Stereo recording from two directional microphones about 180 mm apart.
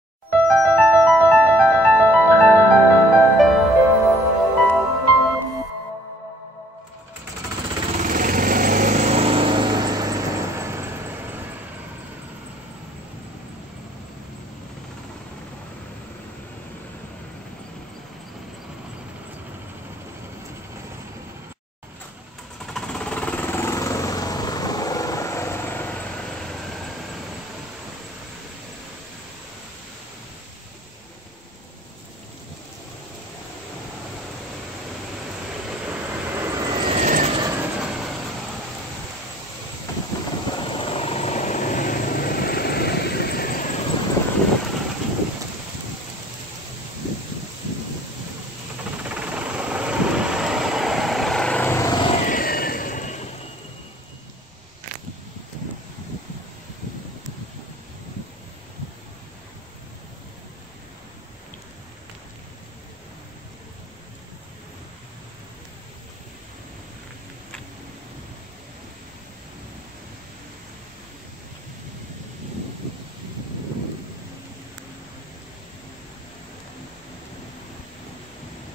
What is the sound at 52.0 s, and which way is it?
Vehicle, 35° left (ahead or behind).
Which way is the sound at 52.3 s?
55° left (ahead or behind).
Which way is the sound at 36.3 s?
15° right (ahead or behind).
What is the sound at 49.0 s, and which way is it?
Vehicle, 5° right (ahead or behind).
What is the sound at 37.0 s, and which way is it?
Vehicle, 45° right (ahead or behind).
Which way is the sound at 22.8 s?
5° left (ahead or behind).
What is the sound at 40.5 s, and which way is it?
Vehicle, 30° left (ahead or behind).